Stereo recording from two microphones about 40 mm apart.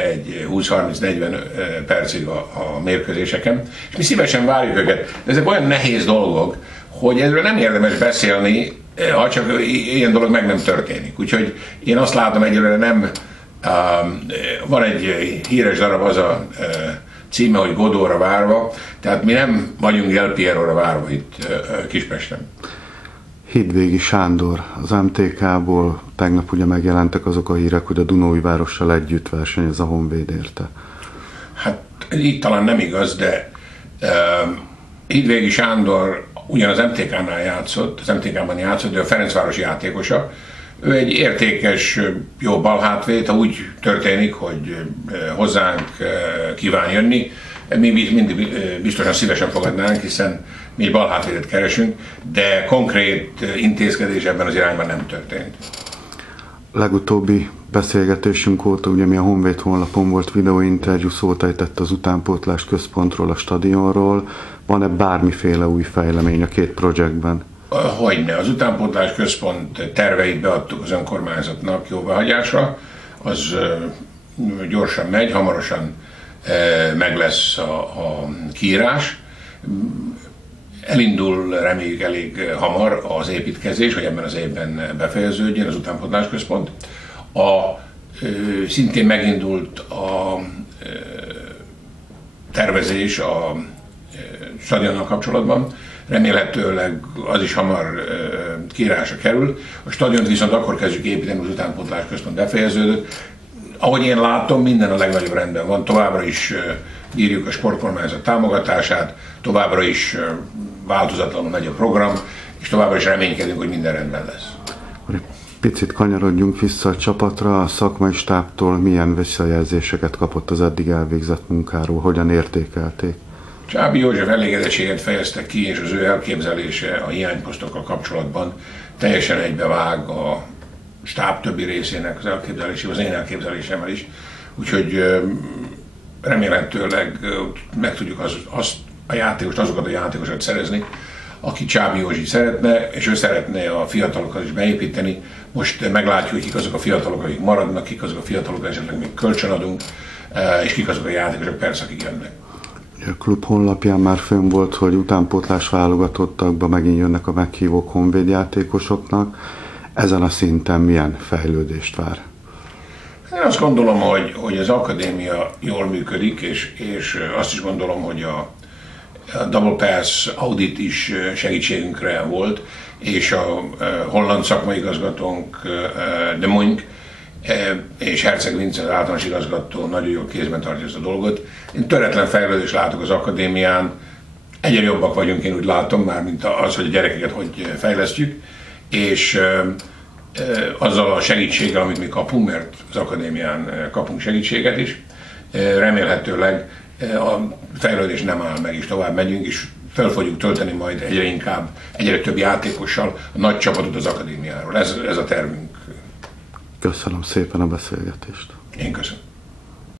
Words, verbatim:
egy húsz-harminc-negyven percig a, a mérkőzéseken, és mi szívesen várjuk őket. De ezek olyan nehéz dolgok, hogy erről nem érdemes beszélni, ha csak ilyen dolog meg nem történik. Úgyhogy én azt látom, egyelőre nem, um, van egy híres darab, az a uh, címe, hogy Godóra várva, tehát mi nem vagyunk El Pieróra várva itt uh, Kispesten. Hídvégi Sándor, az em té ká-ból tegnap ugye megjelentek azok a hírek, hogy a Dunaújvárossal együtt versenyez a Honvéd érte. Hát itt talán nem igaz, de uh, Hídvégi Sándor ugyan az em té ká-nál játszott, az em té ká-ban játszott, de a Ferencvárosi játékosa. Ő egy értékes, jó balhátvéd, ha úgy történik, hogy hozzánk kíván jönni. Mi mindig biztosan szívesen fogadnánk, hiszen mi egy balhátvédet keresünk, de konkrét intézkedés ebben az irányban nem történt. Legutóbbi beszélgetésünk óta, ugye mi a Honvéd honlapon volt videóinterjú, szót ejtett az utánpótlás központról, a stadionról. Van-e bármiféle új fejlemény a két projektben? Hogyne. Az utánpótlás központ terveit beadtuk az önkormányzatnak jóváhagyásra. Az gyorsan megy, hamarosan meg lesz a, a kiírás. Elindul, reméljük elég hamar az építkezés, hogy ebben az évben befejeződjön az utánpótlás központ. A, szintén megindult a tervezés a stadionnal kapcsolatban. Remélhetőleg az is hamar kiírásra kerül. A stadiont viszont akkor kezdjük építeni, az utánpótlás központ befejeződött. Ahogy én látom, minden a legnagyobb rendben van. Továbbra is bírjuk a sportkormányzat támogatását, továbbra is változatlanul megy a program, és továbbra is reménykedünk, hogy minden rendben lesz. Picit kanyarodjunk vissza a csapatra, a szakmai stábtól milyen visszajelzéseket kapott az eddig elvégzett munkáról, hogyan értékelték? Csábi József elégedettséget fejezte ki, és az ő elképzelése a hiányposztokkal kapcsolatban teljesen egybevág a stáb többi részének az elképzelésével, az én elképzelésemmel is. Úgyhogy remélhetőleg meg tudjuk az, azt a játékost, azokat a játékosokat szerezni, aki Csábi Józsi szeretne, és ő szeretne a fiatalokat is beépíteni. Most meglátjuk, hogy kik azok a fiatalok, akik maradnak, kik azok a fiatalok, esetleg még kölcsönadunk, és kik azok a játékosok, persze, akik jönnek. A klub honlapján már fönn volt, hogy utánpótlás válogatottakba megint jönnek a meghívók honvéd játékosoknak. Ezen a szinten milyen fejlődést vár? Én azt gondolom, hogy, hogy az akadémia jól működik, és, és azt is gondolom, hogy a, a Double Pass audit is segítségünkre volt, és a, a holland szakmai igazgatónk De Muynck és Herceg Vince, az általános igazgató nagyon jól kézben tartja ezt a dolgot. Én töretlen fejlődést látok az akadémián, egyre jobbak vagyunk, én úgy látom, már mint az, hogy a gyerekeket hogy fejlesztjük, és azzal a segítséggel, amit mi kapunk, mert az akadémián kapunk segítséget is, remélhetőleg a fejlődés nem áll meg, és tovább megyünk, és fel fogjuk tölteni majd egyre inkább, egyre több játékossal a nagy csapatot az akadémiáról. Ez, ez a tervünk. Köszönöm szépen a beszélgetést. Én köszönöm.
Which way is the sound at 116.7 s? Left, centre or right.
Right.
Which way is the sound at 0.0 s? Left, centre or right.
Centre.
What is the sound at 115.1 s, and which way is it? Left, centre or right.
Speech, right.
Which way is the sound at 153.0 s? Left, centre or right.
Right.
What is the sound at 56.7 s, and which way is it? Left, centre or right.
Speech, right.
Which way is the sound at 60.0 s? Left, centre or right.
Right.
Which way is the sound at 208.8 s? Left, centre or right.
Centre.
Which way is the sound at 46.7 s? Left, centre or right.
Centre.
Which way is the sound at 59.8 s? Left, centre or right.
Centre.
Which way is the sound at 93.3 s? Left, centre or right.
Centre.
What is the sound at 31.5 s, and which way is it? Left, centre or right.
Speech, centre.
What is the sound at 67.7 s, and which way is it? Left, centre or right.
A man's voice, centre.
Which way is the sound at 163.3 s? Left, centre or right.
Centre.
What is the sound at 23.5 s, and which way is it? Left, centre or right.
Speech, right.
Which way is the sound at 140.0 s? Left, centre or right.
Centre.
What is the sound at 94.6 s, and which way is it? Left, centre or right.
Speech, centre.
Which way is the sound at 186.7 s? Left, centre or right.
Centre.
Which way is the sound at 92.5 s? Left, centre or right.
Centre.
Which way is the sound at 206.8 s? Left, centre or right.
Right.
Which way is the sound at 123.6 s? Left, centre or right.
Centre.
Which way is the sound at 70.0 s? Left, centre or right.
Centre.